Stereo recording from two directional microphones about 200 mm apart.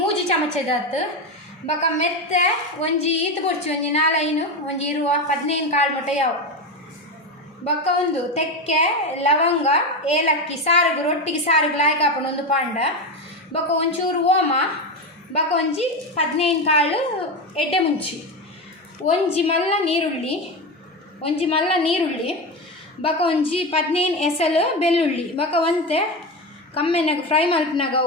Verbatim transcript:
ಮೂಜಿ ಚಮಚದತ್ತು ಬಕ ಮೆತ್ತೆ ಒಂಜಿ ಈತ ಕೊಡ್ಚಿ ಒಂಜಿ ನಾಲೈನು ಒಂಜಿ ಇರುವ ಹದಿನೈದು ಕಾಳು ಮೊಟ್ಟೆ ಯಾವು ಬಕ್ಕ ಒಂದು ತೆಕ್ಕೆ ಲವಂಗ ಏಲಕ್ಕಿ ಸಾರುಗು ರೊಟ್ಟಿಗೆ ಸಾರುಗು ಲಾಯ್ಕ ಹಾಕೊಂಡು ಒಂದು ಪಾಂಡ ಬಕ್ಕ ಒಂಚೂರು ಓಮ ಬಕ್ಕ ಒಂಜಿ ಹದಿನೈದು ಕಾಳು ಎಡ್ಡೆ ಮುಂಚಿ ಒಂಜಿ ಮಲ್ಲ ನೀರುಳ್ಳಿ ಒಂಜಿ ಮಲ್ಲ ನೀರುಳ್ಳಿ ಬಕ್ಕ ಒಂಜಿ ಹದಿನೈದು ಎಸಲು ಬೆಳ್ಳುಳ್ಳಿ ಬಕ್ಕ ಒಂತೆ ಕಮ್ಮೆನಾಗ ಫ್ರೈ ಮಲ್ಪಿನಾಗ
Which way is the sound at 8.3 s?
30° left (ahead or behind).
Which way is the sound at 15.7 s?
30° left (ahead or behind).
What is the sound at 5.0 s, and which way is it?
A woman's voice, 35° left (ahead or behind).